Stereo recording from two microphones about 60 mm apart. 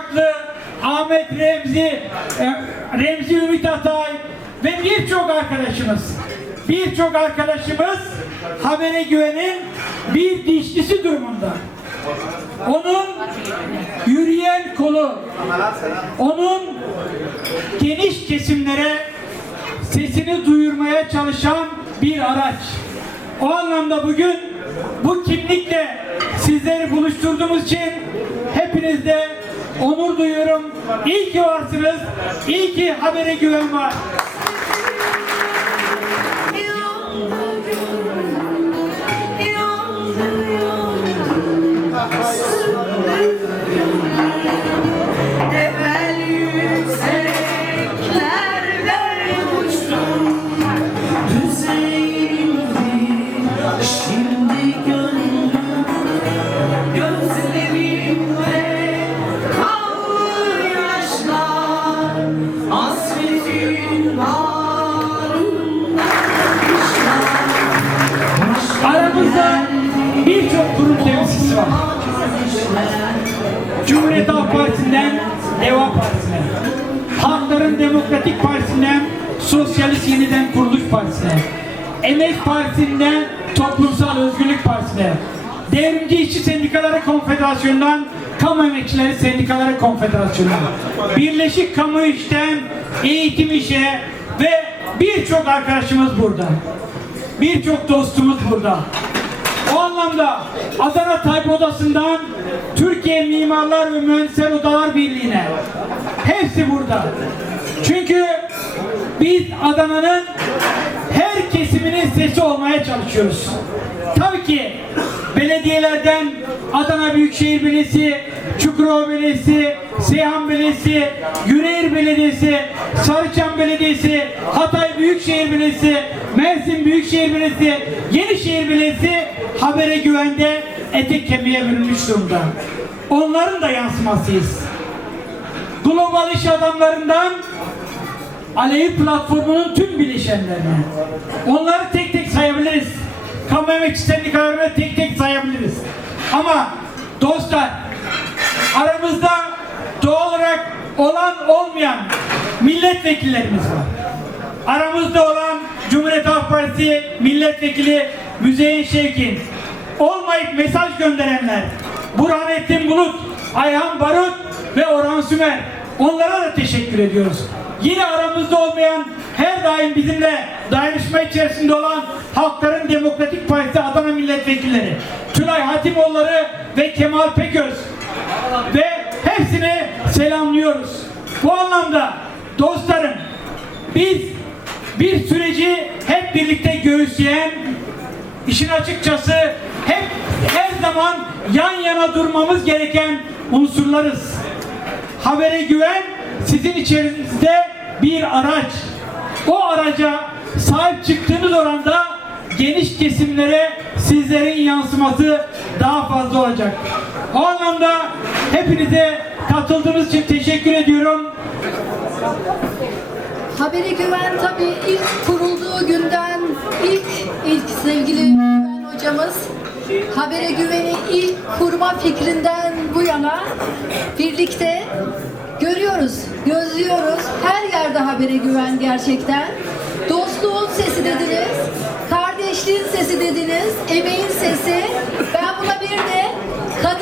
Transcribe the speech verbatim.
Ahmet Remzi, Remzi Ümit Atay ve birçok arkadaşımız, birçok arkadaşımız habere güvenin bir dişlisi durumunda. Onun yürüyen kolu, onun geniş kesimlere sesini duyurmaya çalışan bir araç. O anlamda bugün bu kimlikle sizleri buluşturduğumuz için hepinizde onur duyuyorum. İyi ki varsınız. İyi ki habere güven var. Aramızda birçok kurum temsilcisi var. Cumhuriyet Halk Partisi'nden Deva Partisi'ne, Halkların Demokratik Partisi'nden Sosyalist Yeniden Kuruluş Partisi'ne, Emek Partisi'nden Toplumsal Özgürlük Partisi'ne, Devrimci İşçi Sendikaları Konfederasyonu'ndan Kamu Emekçileri Sendikaları Konfederasyonu'na, Birleşik Kamu İş'ten Eğitim İş'e ve birçok arkadaşımız burada. Birçok dostumuz burada. O anlamda Adana Tayyip Odası'ndan Türkiye Mimarlar ve Mühendisler Odalar Birliği'ne hepsi burada. Çünkü biz Adana'nın her kesiminin sesi olmaya çalışıyoruz. Tabii ki belediyelerden Adana Büyükşehir Belediyesi, Çukurova Belediyesi, Seyhan Belediyesi, Yüreğir Belediyesi, Sarıçam Belediyesi, Hatay Büyükşehir Belediyesi, Mersin Büyükşehir Belediyesi, Yenişehir Belediyesi habere güvende etek kemiğe bürünmüş durumda. Onların da yansımasıyız. Global iş adamlarından Alevi platformunun tüm bileşenlerine. Onları tek tek sayabiliriz. Kamu emekçi sendikalarını tek tek sayabiliriz. Ama dostlar, aramızda doğal olarak olan olmayan milletvekillerimiz var. Aramızda olan Cumhuriyet Halk Partisi milletvekili Müzeyyen Şevkin, olmayıp mesaj gönderenler Burhanettin Bulut, Ayhan Barut ve Orhan Sümer, onlara da teşekkür ediyoruz. Yine aramızda olmayan, her daim bizimle dayanışma içerisinde olan Halkların Demokratik Partisi Adana milletvekilleri Tülay Hatimoğulları ve Kemal Peköz ve hepsini selamlıyoruz. Bu anlamda dostlarım, biz bir süreci hep birlikte göğüsleyen, işin açıkçası hep her zaman yan yana durmamız gereken unsurlarız. Habere güven sizin içerisinde bir araç. O araca sahip çıktığınız oranda geniş kesimlere sizlerin yansıması daha fazla olacak. O anlamda hepinize katıldığınız için teşekkür ediyorum. Habere güven tabii ilk kurulduğu günden ilk ilk sevgili Güven hocamız habere güveni ilk kurma fikrinden bu yana birlikte görüyoruz, gözlüyoruz. Her yerde habere güven gerçekten. Dostluğun sesi dediniz, kardeşliğin sesi dediniz, emeğin sesi. Ben buna bir de kadın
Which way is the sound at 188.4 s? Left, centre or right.
Centre.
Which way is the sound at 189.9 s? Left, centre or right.
Centre.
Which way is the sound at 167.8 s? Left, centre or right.
Centre.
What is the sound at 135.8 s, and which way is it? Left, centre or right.
Speech, centre.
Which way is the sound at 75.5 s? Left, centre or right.
Centre.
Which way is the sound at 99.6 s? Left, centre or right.
Right.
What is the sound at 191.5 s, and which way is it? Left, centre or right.
A man's voice, centre.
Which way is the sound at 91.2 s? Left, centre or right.
Centre.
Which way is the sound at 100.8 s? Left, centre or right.
Right.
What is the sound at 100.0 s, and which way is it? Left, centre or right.
A man's voice, centre.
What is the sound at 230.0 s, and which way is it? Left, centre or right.
Chatter, centre.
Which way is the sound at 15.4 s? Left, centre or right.
Right.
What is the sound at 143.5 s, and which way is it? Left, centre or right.
A man's voice, centre.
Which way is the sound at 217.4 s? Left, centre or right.
Centre.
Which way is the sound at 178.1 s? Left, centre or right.
Right.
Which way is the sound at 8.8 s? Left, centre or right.
Right.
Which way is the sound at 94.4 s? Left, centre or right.
Centre.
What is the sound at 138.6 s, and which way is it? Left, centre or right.
Speech, right.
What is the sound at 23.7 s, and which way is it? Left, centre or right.
A man's voice, right.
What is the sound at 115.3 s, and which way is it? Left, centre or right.
A man's voice, centre.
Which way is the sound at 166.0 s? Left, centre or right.
Centre.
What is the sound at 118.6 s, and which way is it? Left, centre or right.
A man's voice, centre.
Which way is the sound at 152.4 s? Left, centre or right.
Right.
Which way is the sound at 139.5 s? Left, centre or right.
Right.